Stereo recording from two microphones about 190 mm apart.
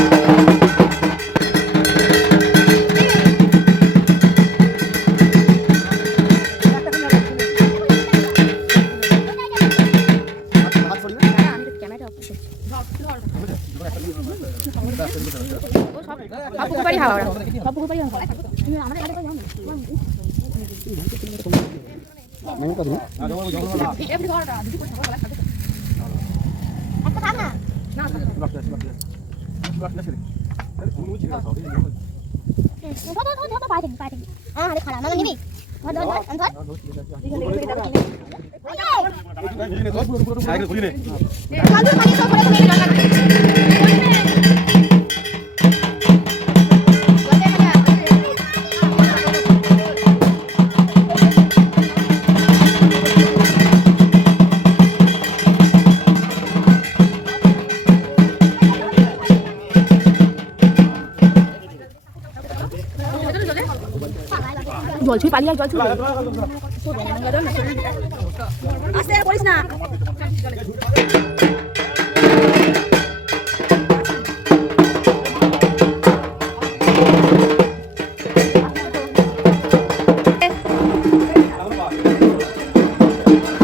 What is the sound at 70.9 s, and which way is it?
Music, 65° right (ahead or behind).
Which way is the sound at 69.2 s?
60° right (ahead or behind).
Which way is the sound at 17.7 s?
30° right (ahead or behind).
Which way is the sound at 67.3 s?
40° left (ahead or behind).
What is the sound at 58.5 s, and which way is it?
Music, 35° left (ahead or behind).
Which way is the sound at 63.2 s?
70° left (ahead or behind).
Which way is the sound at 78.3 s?
50° right (ahead or behind).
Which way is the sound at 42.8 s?
45° left (ahead or behind).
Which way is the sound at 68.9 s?
40° right (ahead or behind).